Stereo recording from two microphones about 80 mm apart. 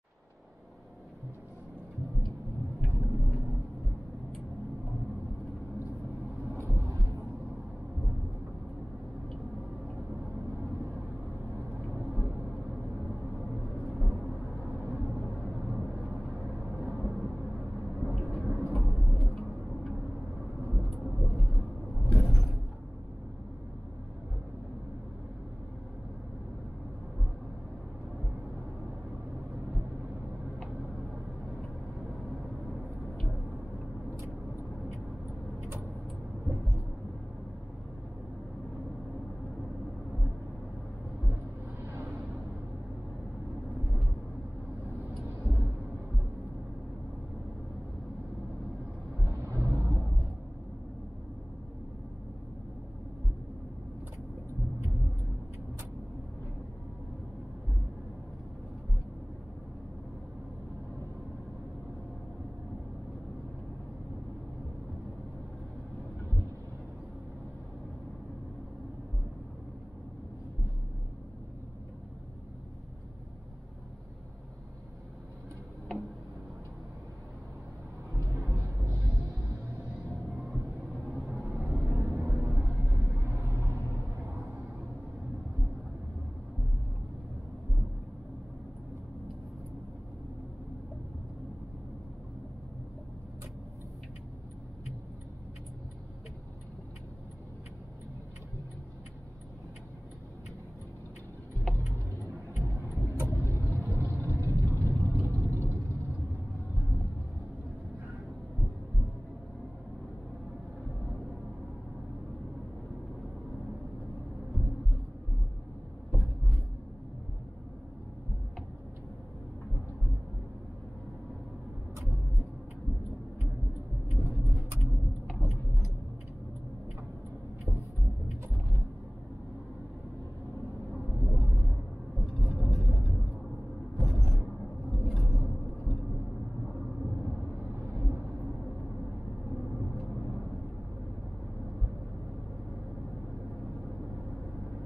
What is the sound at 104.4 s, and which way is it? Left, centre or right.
Vehicle, right.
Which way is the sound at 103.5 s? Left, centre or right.
Right.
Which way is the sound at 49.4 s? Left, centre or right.
Right.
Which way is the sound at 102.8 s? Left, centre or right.
Right.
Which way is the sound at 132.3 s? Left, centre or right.
Centre.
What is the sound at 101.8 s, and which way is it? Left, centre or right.
Vehicle, right.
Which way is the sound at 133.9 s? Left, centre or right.
Centre.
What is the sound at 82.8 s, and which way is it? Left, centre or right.
Vehicle, right.